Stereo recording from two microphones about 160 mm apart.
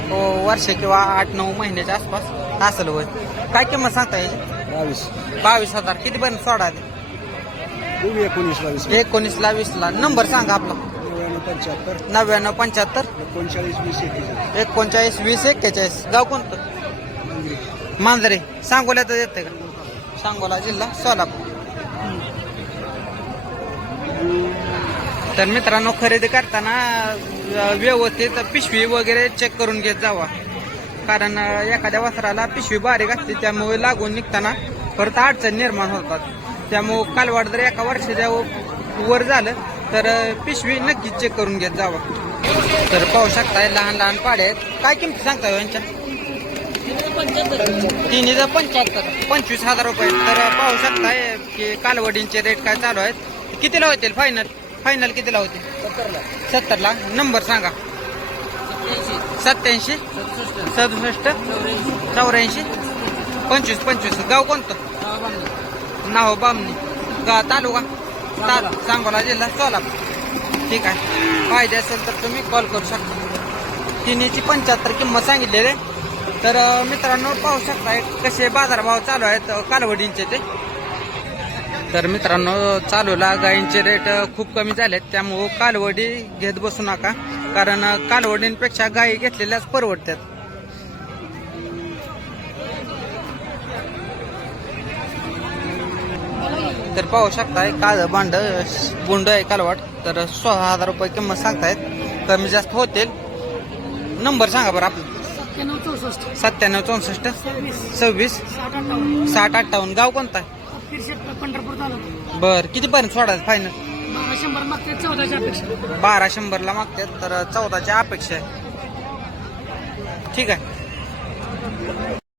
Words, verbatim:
वर्ष किंवा आठ नऊ महिन्याच्या आसपास असेल वय. काय किंमत सांगता याची? बावीस बावीस हजार. किती पर्यंत सोडा? एकोणीस वीस एकोणीस ला वीस ला. नंबर सांगा आपला. पंच्याहत्तर नव्याण्णव पंच्याहत्तर एकोणचाळीस वीस एक्केचाळीस एकोणचाळीस वीस एक्केचाळीस. गाव कोणतं? मांजरे. सांगोल्यात येते का? सांगोला जिल्हा सोलापूर. तर मित्रांनो, खरेदी करताना व्यवस्थित पिशवी वगैरे चेक करून घेत जावा, कारण एखाद्या वस्त्राला पिशवी बारीक असते, त्यामुळे लागून निघताना परत अडचण निर्माण होतात. त्यामुळे कालवाड जर एका वर्षाच्या वर झालं तर पिशवी नक्कीच चेक करून घेत जावा. तर पाहू शकताय लहान लहान पाड्या आहेत. काय किंमत सांगताय यांच्या? तीन हजार पंच्याहत्तर पंचवीस हजार रुपये. तर पाहू शकताय की कालवडींचे रेट काय चालू आहेत. कितीला होतील फायनल? फायनल कितीला होते? सत्तरला. नंबर सांगा. सत्याऐंशी सदुसष्ट चौऱ्याऐंशी पंचवीस पंचवीस. गाव कोणतं? नाहो बामणी. गा तालुका सांगोला जिल्हा सोलापूर. ठीक आहे. पाहिजे असेल तर तुम्ही कॉल करू शकता. तिन्हीची पंच्याहत्तर किंमत सांगितलेली आहे. तर मित्रांनो, पाहू शकता कसे बाजारभाव चालू आहेत कालवडींचे ते. तर मित्रांनो, चालूला गायींचे रेट खूप कमी झालेत, त्यामुळं कालवडी घेत बसू नका, कारण कालवडींपेक्षा गायी घेतलेल्याच परवडतात. तर पाहू शकताय काळ बांड गुंड आहे कालवाड. तर सोळा हजार रुपये किंमत सांगतायत. कमी जास्त होतील. नंबर सांगा बरं आपलं. सत्त्याण्णव चौसष्ट सव्वीस साठ अठ्ठावन्न. गाव कोणता आहे? पंढरपूर तालुका. बर. किती पर्यंत सोडायचं फायनल? बारा शंभर मागतात. चौदाच्या अपेक्षा बारा शंभरला मागतात. तर चौदाच्या अपेक्षा आहे. ठीक आहे.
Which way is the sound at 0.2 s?
20° left (ahead or behind).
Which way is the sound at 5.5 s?
10° left (ahead or behind).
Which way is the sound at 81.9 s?
5° left (ahead or behind).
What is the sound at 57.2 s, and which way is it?
Speech, 5° right (ahead or behind).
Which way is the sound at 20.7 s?
20° left (ahead or behind).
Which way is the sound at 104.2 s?
20° left (ahead or behind).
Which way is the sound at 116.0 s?
15° left (ahead or behind).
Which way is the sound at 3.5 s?
15° left (ahead or behind).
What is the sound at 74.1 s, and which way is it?
Speech, 15° left (ahead or behind).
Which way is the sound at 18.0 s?
25° left (ahead or behind).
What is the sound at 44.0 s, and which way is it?
A woman's voice, 25° left (ahead or behind).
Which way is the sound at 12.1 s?
15° left (ahead or behind).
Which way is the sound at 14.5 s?
20° left (ahead or behind).